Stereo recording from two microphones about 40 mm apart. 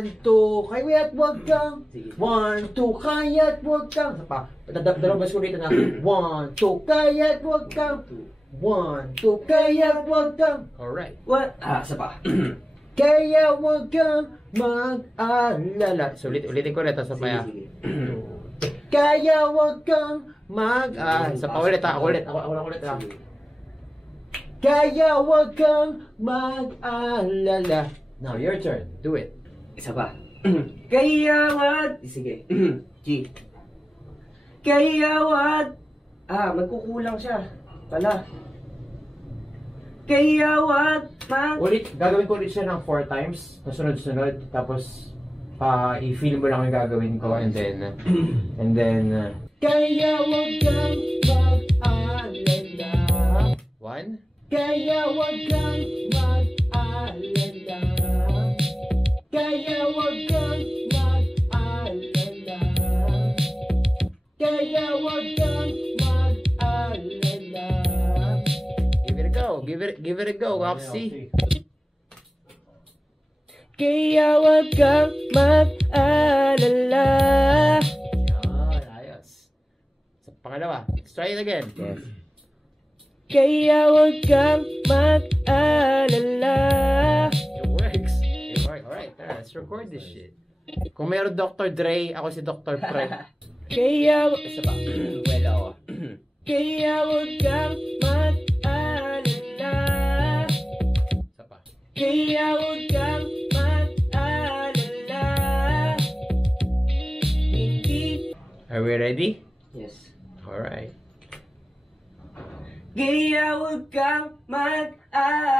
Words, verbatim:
One, two, kaya't wag kang. One, two, kaya't wag kang. Pa, dalawang beses ulit natin. One, two, kaya't wag kang. One, two, kaya't wag kang. Alright. What? Ah, isa pa. Kaya wag kang mag-alala. So, ulit, ulitin ko ulit. Sa paya. Kaya wag kang mag-alala. Sa pa ulit ha. Ako ulit. Ako, ako lang ulit ha. Kaya wag kang mag-alala. Now, your turn. Do it. Isa pa. Kaya wag. Sige. G. Kaya wag. Ah, magkukulang siya. Pala. Kaya wag mag... Ulit, gagawin ko ulit siya ng four times. Nasunod-sunod. Tapos, pa uh, i-feel mo lang yung gagawin ko. And then, uh, and then, uh, kaya wag kang mag-alala. One. Kaya wag kang mag-alala. Kaya wag kang mag-alala. Kaya wag kang mag-alala. Give it a go. Give it, give it a go, Opsy. Kaya wag kang mag-alala. Yan, ayos. Sa pangalawa. Let's try it again. Yes. Kaya wag kang mag-alala. It works. It works. Alright, let's record this shit. Kung mayroon Doctor Dre, ako si Doctor Pre. Kaya... Isa pa. Well, ako. Kaya wag kang mag-alala. Isa pa. Kaya wag kang mag-alala. Hindi... Are we ready? Yes. Alright. Kaya wag kang mag-alala.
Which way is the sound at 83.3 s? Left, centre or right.
Centre.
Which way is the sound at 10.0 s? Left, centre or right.
Left.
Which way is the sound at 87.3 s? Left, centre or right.
Centre.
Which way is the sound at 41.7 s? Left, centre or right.
Centre.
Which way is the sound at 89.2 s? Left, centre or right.
Centre.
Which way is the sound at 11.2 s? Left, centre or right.
Left.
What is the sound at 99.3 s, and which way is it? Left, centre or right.
Music, centre.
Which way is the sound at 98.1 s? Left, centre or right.
Centre.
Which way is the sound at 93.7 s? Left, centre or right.
Centre.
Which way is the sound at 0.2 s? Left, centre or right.
Centre.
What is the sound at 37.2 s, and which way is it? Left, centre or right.
Speech, centre.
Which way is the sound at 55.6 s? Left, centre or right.
Centre.